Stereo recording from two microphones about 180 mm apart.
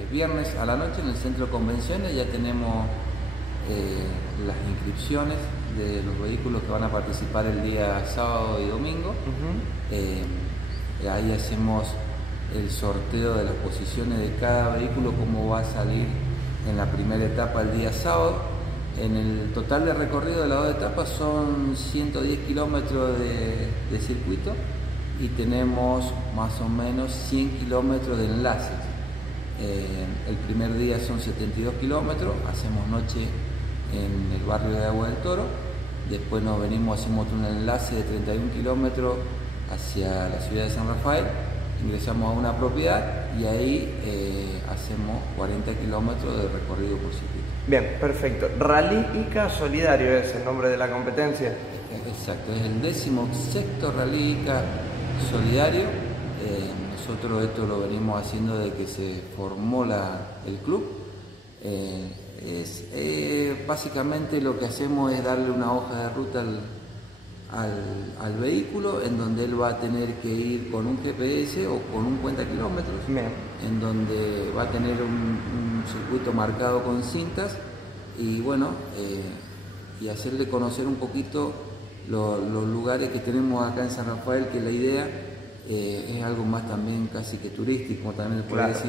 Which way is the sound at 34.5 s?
25° left (ahead or behind).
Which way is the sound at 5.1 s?
25° left (ahead or behind).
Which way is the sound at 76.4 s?
25° left (ahead or behind).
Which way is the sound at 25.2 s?
25° left (ahead or behind).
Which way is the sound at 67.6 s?
25° left (ahead or behind).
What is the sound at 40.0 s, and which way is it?
A man's voice, 30° left (ahead or behind).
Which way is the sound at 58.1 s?
30° left (ahead or behind).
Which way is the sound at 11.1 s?
30° left (ahead or behind).